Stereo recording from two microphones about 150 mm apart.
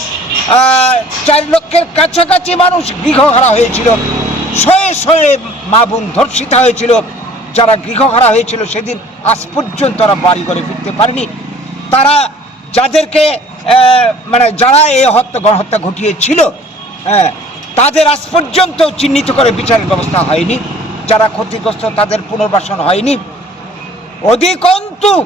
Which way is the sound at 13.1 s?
40° left (ahead or behind).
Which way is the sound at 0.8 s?
45° left (ahead or behind).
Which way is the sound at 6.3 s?
45° left (ahead or behind).